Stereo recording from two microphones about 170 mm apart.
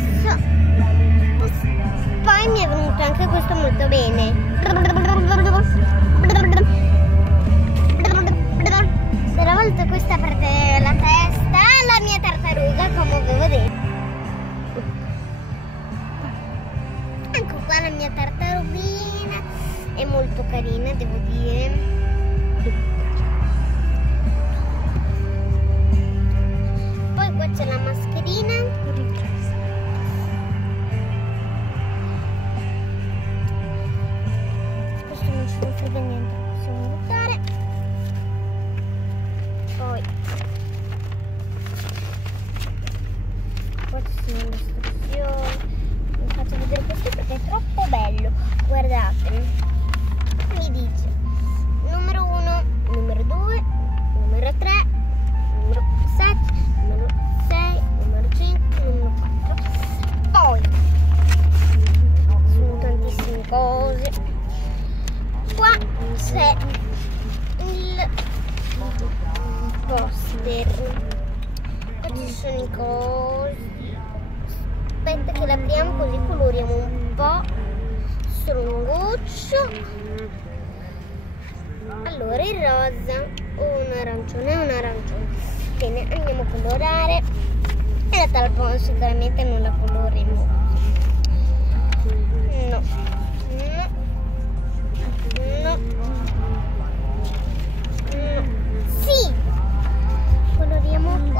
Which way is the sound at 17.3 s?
55° left (ahead or behind).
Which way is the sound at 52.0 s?
60° left (ahead or behind).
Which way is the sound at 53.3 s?
45° left (ahead or behind).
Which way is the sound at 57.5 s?
70° left (ahead or behind).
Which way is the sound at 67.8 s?
70° left (ahead or behind).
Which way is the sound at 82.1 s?
60° left (ahead or behind).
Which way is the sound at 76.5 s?
75° left (ahead or behind).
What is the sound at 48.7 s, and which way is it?
Vehicle, 60° left (ahead or behind).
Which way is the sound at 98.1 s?
65° left (ahead or behind).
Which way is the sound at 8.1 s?
40° left (ahead or behind).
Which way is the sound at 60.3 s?
55° left (ahead or behind).